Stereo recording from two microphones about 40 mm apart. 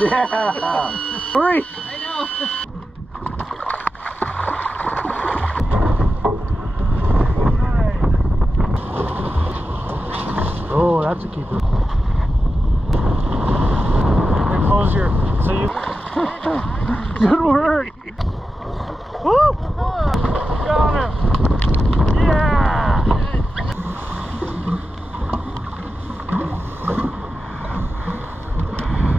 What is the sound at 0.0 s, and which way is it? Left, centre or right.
Speech, left.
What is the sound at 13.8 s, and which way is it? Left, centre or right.
Vehicle, centre.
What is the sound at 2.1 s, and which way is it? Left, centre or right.
Speech, left.